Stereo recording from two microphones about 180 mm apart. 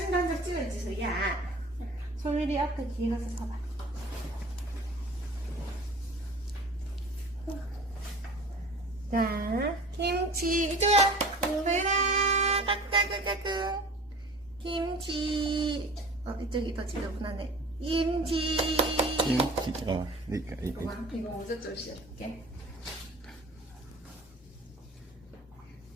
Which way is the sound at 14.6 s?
25° right (ahead or behind).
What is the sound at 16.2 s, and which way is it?
A woman's voice, 25° right (ahead or behind).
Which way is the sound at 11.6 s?
40° right (ahead or behind).